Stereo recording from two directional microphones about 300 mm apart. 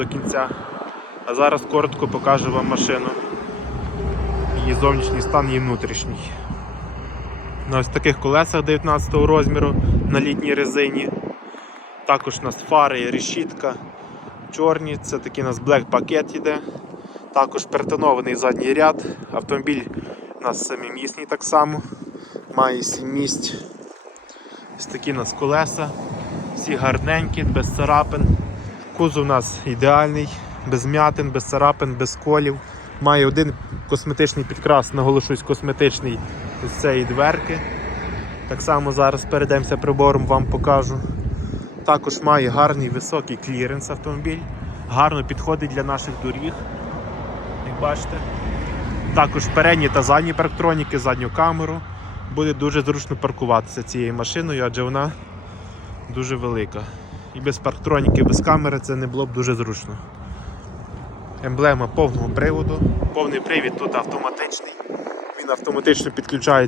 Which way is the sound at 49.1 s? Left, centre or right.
Centre.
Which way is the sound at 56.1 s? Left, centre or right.
Centre.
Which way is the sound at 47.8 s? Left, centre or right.
Centre.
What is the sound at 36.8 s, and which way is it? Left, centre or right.
Speech, centre.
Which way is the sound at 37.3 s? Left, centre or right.
Right.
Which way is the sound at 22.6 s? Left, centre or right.
Centre.